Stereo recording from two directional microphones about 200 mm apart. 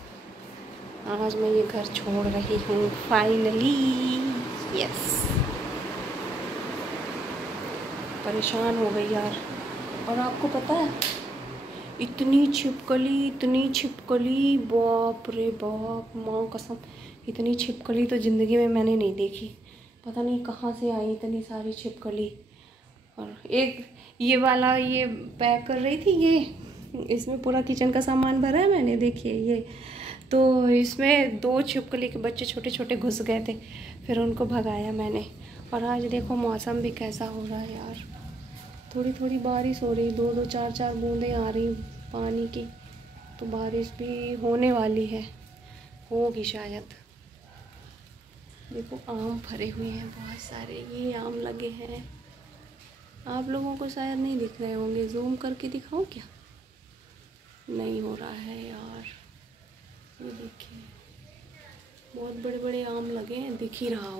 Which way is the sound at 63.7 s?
Centre (ahead or behind).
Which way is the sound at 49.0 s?
15° right (ahead or behind).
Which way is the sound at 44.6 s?
10° right (ahead or behind).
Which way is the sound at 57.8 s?
25° right (ahead or behind).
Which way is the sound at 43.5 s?
25° right (ahead or behind).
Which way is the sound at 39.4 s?
30° right (ahead or behind).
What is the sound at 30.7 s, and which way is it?
A woman's voice, centre (ahead or behind).